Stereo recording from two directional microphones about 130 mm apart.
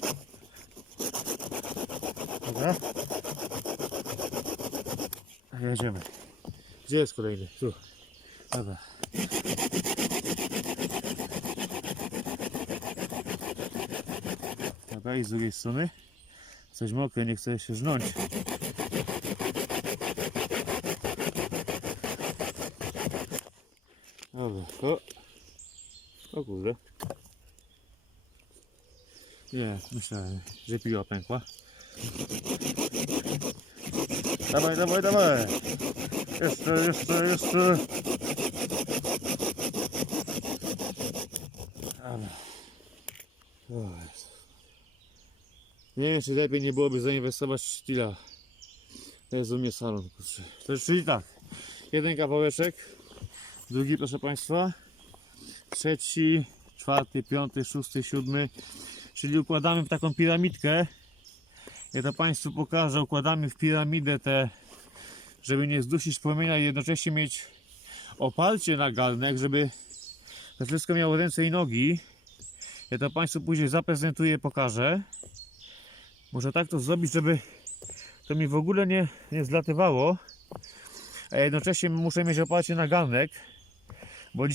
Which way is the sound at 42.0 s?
40° right (ahead or behind).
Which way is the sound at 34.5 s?
40° right (ahead or behind).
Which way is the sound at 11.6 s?
10° left (ahead or behind).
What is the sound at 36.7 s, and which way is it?
Sawing, 40° right (ahead or behind).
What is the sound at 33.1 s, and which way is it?
Zipper, 10° right (ahead or behind).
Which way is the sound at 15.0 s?
30° right (ahead or behind).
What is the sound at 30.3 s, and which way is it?
Sawing, 40° right (ahead or behind).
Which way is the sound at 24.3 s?
40° right (ahead or behind).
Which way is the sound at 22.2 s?
10° left (ahead or behind).